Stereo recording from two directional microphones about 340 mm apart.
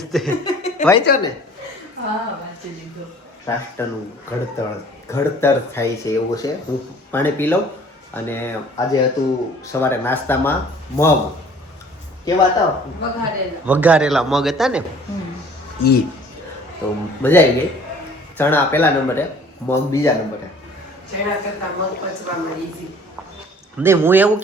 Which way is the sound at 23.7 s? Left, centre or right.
Centre.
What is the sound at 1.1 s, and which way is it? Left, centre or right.
Speech, left.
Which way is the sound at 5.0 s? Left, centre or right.
Centre.